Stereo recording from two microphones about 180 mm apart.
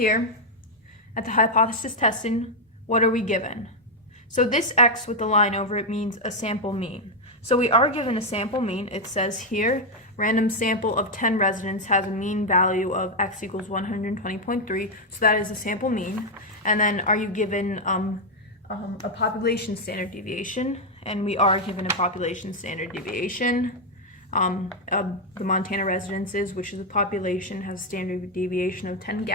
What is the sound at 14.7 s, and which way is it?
Speech, 50° left (ahead or behind).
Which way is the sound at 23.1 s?
50° left (ahead or behind).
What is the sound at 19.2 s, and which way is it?
Speech, 60° left (ahead or behind).